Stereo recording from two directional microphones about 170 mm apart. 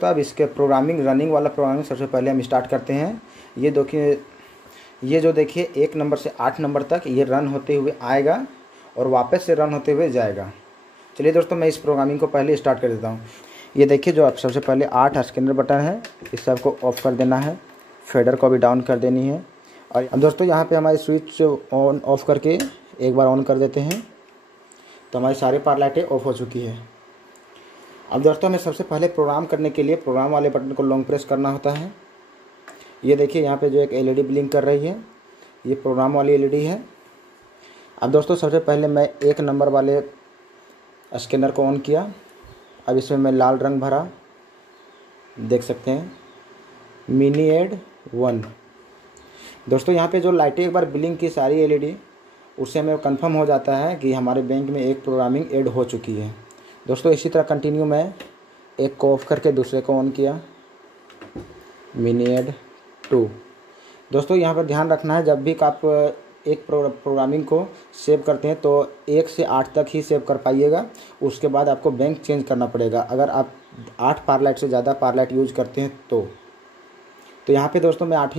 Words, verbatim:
तो अब इसके प्रोग्रामिंग रनिंग वाला प्रोग्रामिंग सबसे पहले हम स्टार्ट करते हैं। ये देखिए, ये जो देखिए एक नंबर से आठ नंबर तक ये रन होते हुए आएगा और वापस से रन होते हुए जाएगा। चलिए दोस्तों, मैं इस प्रोग्रामिंग को पहले स्टार्ट कर देता हूँ। ये देखिए, जो आप सबसे पहले आठ स्कैनर बटन है, इस सबको ऑफ कर देना है, फेडर को भी डाउन कर देनी है। और अब दोस्तों यहाँ पे हमारी स्विच ऑन ऑफ करके एक बार ऑन कर देते हैं, तो हमारी सारी पावर लाइटें ऑफ हो चुकी है। अब दोस्तों हमें सबसे पहले प्रोग्राम करने के लिए प्रोग्राम वाले बटन को लॉन्ग प्रेस करना होता है। ये देखिए यहाँ पे जो एक एलईडी ब्लिंक कर रही है, ये प्रोग्राम वाली एलईडी है। अब दोस्तों सबसे पहले मैं एक नंबर वाले स्कैनर को ऑन किया। अब इसमें मैं लाल रंग भरा, देख सकते हैं, मिनी एड वन। दोस्तों यहाँ पे जो लाइटें एक बार ब्लिंक की सारी एलईडी, उससे हमें कंफर्म हो जाता है कि हमारे बैंक में एक प्रोग्रामिंग ऐड हो चुकी है। दोस्तों इसी तरह कंटिन्यू मैं एक को ऑफ करके दूसरे को ऑन किया, मिनी एड टू। दोस्तों यहाँ पर ध्यान रखना है, जब भी आप एक प्रोग्रामिंग को सेव करते हैं तो एक से आठ तक ही सेव कर पाइएगा, उसके बाद आपको बैंक चेंज करना पड़ेगा अगर आप आठ पावर लाइट से ज़्यादा पावर लाइट यूज करते हैं तो। तो यहाँ पे दोस्तों मैं आठ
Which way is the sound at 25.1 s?
35° right (ahead or behind).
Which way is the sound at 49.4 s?
35° right (ahead or behind).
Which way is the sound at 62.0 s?
35° right (ahead or behind).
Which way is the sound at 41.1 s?
35° right (ahead or behind).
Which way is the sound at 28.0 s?
45° right (ahead or behind).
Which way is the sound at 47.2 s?
40° right (ahead or behind).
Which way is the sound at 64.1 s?
35° right (ahead or behind).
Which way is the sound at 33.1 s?
35° right (ahead or behind).